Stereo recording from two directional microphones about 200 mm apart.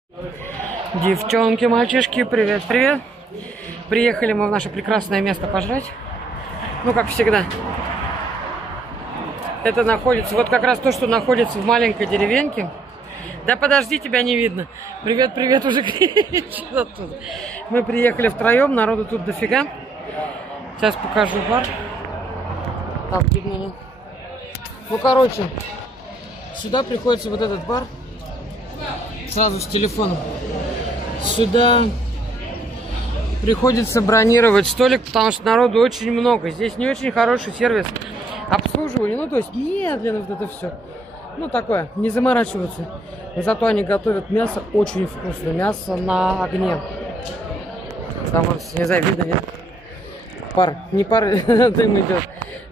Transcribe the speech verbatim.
Девчонки, мальчишки, привет, привет. Приехали мы в наше прекрасное место пожрать. Ну, как всегда. Это находится, вот как раз то, что находится в маленькой деревеньке. Да подожди, тебя не видно. Привет, привет, уже кричит оттуда. Мы приехали втроем, народу тут дофига. Сейчас покажу бар. Так, видно. Ну, короче, сюда приходится вот этот бар. Сразу с телефоном. Сюда приходится бронировать столик, потому что народу очень много. Здесь не очень хороший сервис обслуживания. Ну, то есть медленно вот это все. Ну, такое, не заморачиваться. Зато они готовят мясо очень вкусно. Мясо на огне. Там, не знаю, видно, нет? Пар. Не пар, дым идет.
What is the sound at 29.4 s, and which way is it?
Speech, 35° left (ahead or behind).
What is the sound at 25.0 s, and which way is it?
Speech, 20° left (ahead or behind).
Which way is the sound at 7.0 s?
5° left (ahead or behind).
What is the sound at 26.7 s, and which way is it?
Speech, 20° left (ahead or behind).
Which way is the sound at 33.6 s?
15° left (ahead or behind).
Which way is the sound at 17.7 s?
10° left (ahead or behind).